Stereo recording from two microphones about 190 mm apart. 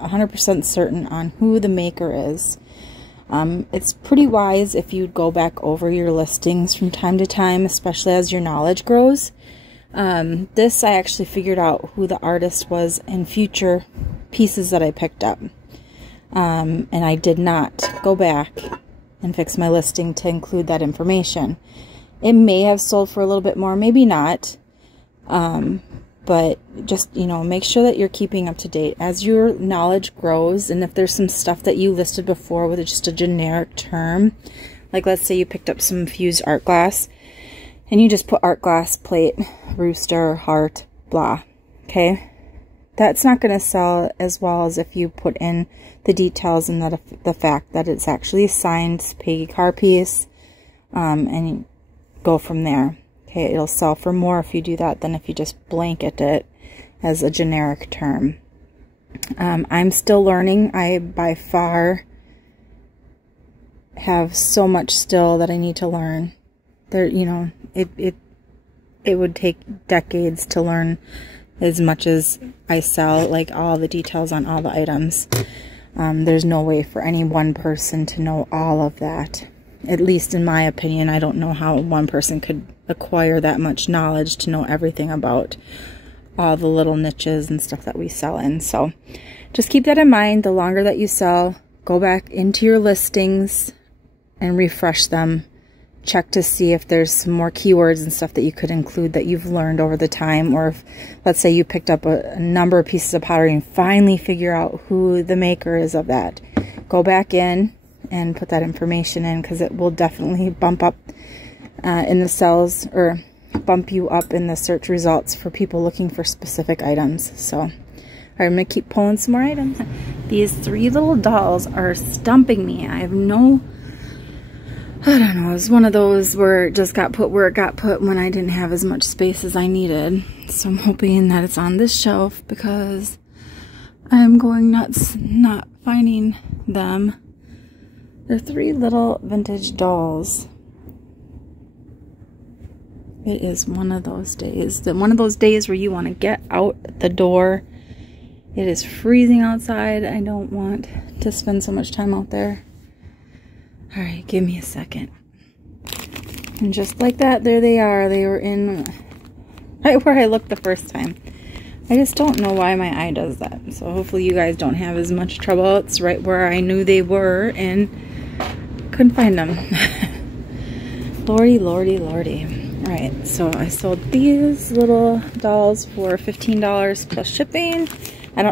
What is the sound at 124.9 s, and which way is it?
Speech, 20° left (ahead or behind).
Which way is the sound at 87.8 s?
5° left (ahead or behind).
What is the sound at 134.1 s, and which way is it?
A woman's voice, 20° left (ahead or behind).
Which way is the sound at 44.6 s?
15° left (ahead or behind).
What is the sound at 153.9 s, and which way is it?
Speech, centre (ahead or behind).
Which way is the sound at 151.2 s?
30° left (ahead or behind).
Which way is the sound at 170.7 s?
Centre (ahead or behind).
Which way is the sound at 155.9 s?
35° left (ahead or behind).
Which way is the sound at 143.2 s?
30° left (ahead or behind).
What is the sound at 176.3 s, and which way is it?
Speech, 5° left (ahead or behind).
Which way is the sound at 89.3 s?
10° left (ahead or behind).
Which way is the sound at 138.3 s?
25° left (ahead or behind).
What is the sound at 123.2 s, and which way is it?
Speech, 30° left (ahead or behind).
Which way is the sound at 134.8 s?
45° left (ahead or behind).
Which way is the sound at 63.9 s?
20° left (ahead or behind).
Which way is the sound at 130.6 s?
50° left (ahead or behind).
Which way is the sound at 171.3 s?
10° left (ahead or behind).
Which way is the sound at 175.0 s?
15° right (ahead or behind).